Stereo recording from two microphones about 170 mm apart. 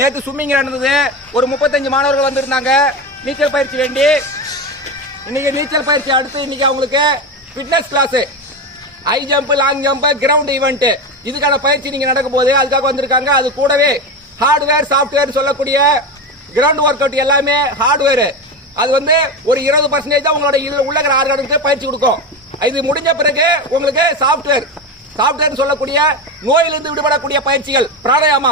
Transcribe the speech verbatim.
நேற்று ஸ்விம்மிங் நடந்தது. ஒரு முப்பத்தஞ்சு மாணவர்கள் வந்திருந்தாங்க நீச்சல் பயிற்சி வேண்டி. இன்னைக்கு நீச்சல் பயிற்சி அடுத்து இன்னைக்கு அவங்களுக்கு fitness class, high jump, long jump, ground event, இதுக்கான பயிற்சி நீங்க நடக்கும் போது அதுக்காக வந்திருக்காங்க. அது கூடவே ஹார்ட்வேர் சாப்ட்வேர் சொல்லக்கூடிய கிரவுண்ட் ஒர்க் அவுட் எல்லாமே ஹார்ட்வேர். அது வந்து ஒரு இருபது பர்சன்டேஜ் தான் உங்களோட இதுல உள்ள ஆர்கானுக்கு பயிற்சி கொடுக்கும். இது முடிஞ்ச பிறகு உங்களுக்கு சாப்ட்வேர் சாப்ட்வேர் சொல்லக்கூடிய நோயிலிருந்து விடுபடக்கூடிய பயிற்சிகள், பிராணாயாமா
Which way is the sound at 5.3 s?
15° right (ahead or behind).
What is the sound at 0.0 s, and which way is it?
A man's voice, 15° right (ahead or behind).